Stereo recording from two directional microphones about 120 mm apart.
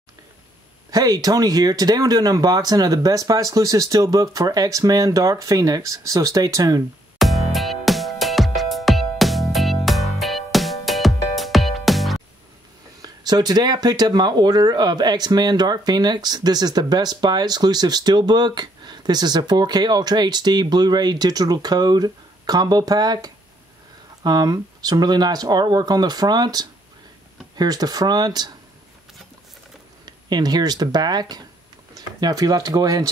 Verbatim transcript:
Hey, Tony here. Today I'm doing an unboxing of the Best Buy exclusive steelbook for X-Men Dark Phoenix, so stay tuned. So today I picked up my order of X-Men Dark Phoenix. This is the Best Buy exclusive steelbook. This is a four K Ultra H D Blu-ray Digital Code combo pack. Um, some really nice artwork on the front. Here's the front. And here's the back. Now if you'd like to go ahead and check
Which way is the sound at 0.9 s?
30° right (ahead or behind).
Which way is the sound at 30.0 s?
35° right (ahead or behind).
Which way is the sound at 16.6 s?
35° right (ahead or behind).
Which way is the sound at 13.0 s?
35° right (ahead or behind).